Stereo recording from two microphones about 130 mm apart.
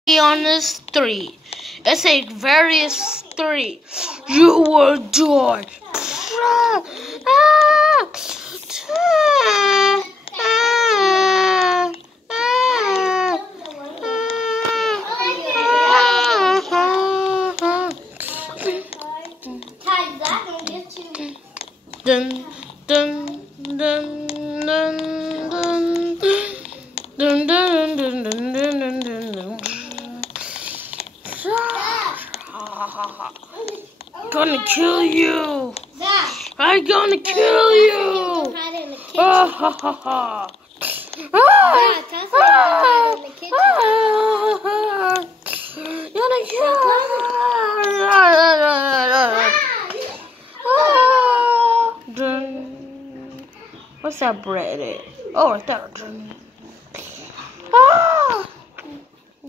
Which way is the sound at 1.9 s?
Centre (ahead or behind).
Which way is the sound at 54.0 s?
20° right (ahead or behind).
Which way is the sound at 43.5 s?
10° right (ahead or behind).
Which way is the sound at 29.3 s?
55° left (ahead or behind).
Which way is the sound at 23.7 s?
5° right (ahead or behind).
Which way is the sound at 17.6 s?
10° right (ahead or behind).